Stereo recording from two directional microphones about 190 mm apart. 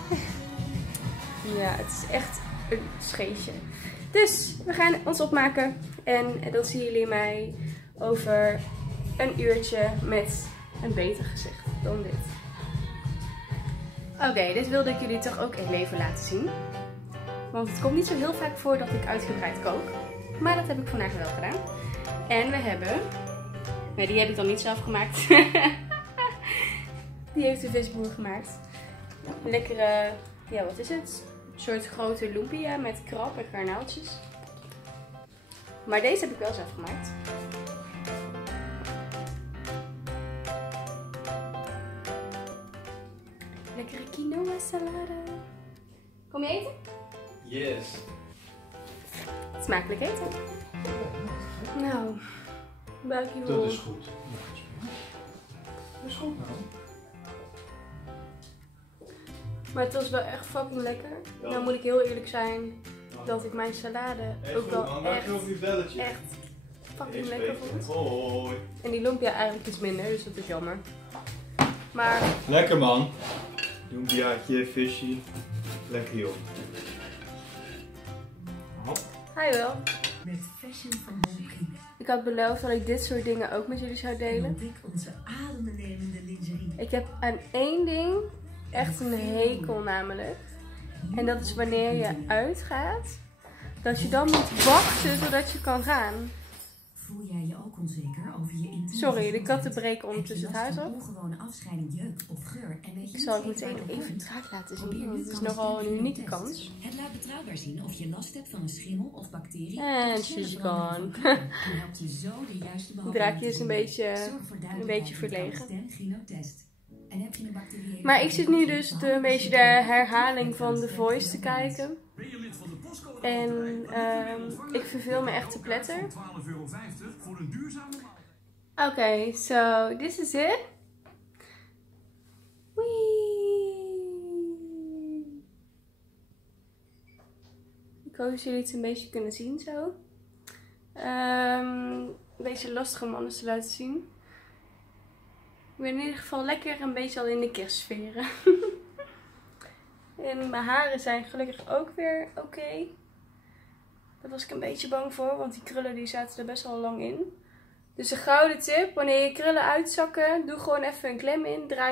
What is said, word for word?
Ja, het is echt een scheetje. Dus we gaan ons opmaken. En dan zien jullie mij over een uurtje met een beter gezicht dan dit. Oké, okay, dit wilde ik jullie toch ook even laten zien. Want het komt niet zo heel vaak voor dat ik uitgebreid kook. Maar dat heb ik vandaag wel gedaan. En we hebben... Nee, die heb ik dan niet zelf gemaakt. Die heeft de visboer gemaakt. Lekkere... Ja, wat is het? Een soort grote lumpia met krab en garnaaltjes. Maar deze heb ik wel zelf gemaakt. Lekkere quinoa salade. Kom je eten? Yes. Smakelijk eten. Nou, buikje vol. Dat is goed. Dat is goed nou. Maar het was wel echt fucking lekker. Ja. Nou moet ik heel eerlijk zijn ja. dat ik mijn salade echt ook wel man, echt, echt fucking lekker vond. Hoi. En die lumpia eigenlijk iets minder, dus dat is jammer. Maar... Lekker man. Lumpiaatje, visje. Lekker joh. Hij wel. Met fashion van Monkiek. Ik had beloofd dat ik dit soort dingen ook met jullie zou delen. Onze adembenemende lingerie. Ik heb aan één ding echt een hekel namelijk. En dat is wanneer je uitgaat, dat je dan moet wachten zodat je kan gaan. Voel jij je ook onzeker over je intieme... Sorry, de katten breken ondertussen het huis op. Ongewone afscheiding, jeuk of geur en weet je ik zal het meteen even het draad laten zien, want het is nogal een unieke kans. Het laat betrouwbaar zien of je last hebt van een schimmel of bacterie. En she's gone. Het draakje is een beetje, een beetje verlegen. Maar ik zit nu dus de, een beetje de herhaling van The Voice te kijken. En um, ik verveel me echt te pletter. Oké, okay, so this is it. Wee. Ik hoop dat jullie het een beetje kunnen zien zo. Um, een beetje lastig om anders te laten zien. Ik ben in ieder geval lekker een beetje al in de kerstsferen. En mijn haren zijn gelukkig ook weer oké. Okay. Daar was ik een beetje bang voor, want die krullen die zaten er best wel lang in. Dus een gouden tip, wanneer je krullen uitzakken, doe gewoon even een klem in. Draai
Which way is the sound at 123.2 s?
10° left (ahead or behind).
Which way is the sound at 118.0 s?
10° left (ahead or behind).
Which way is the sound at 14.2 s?
10° left (ahead or behind).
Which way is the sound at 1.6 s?
15° left (ahead or behind).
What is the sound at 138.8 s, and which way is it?
A woman's voice, 15° left (ahead or behind).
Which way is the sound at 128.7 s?
10° left (ahead or behind).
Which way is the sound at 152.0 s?
5° right (ahead or behind).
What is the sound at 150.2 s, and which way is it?
A woman's voice, 10° left (ahead or behind).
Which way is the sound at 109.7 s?
20° left (ahead or behind).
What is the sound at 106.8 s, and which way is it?
A woman's voice, 50° left (ahead or behind).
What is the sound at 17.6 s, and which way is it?
A woman's voice, 10° left (ahead or behind).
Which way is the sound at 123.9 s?
15° left (ahead or behind).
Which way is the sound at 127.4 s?
5° left (ahead or behind).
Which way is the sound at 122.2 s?
Centre (ahead or behind).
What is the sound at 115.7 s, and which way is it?
Speech, 15° right (ahead or behind).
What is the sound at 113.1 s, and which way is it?
A woman's voice, 10° left (ahead or behind).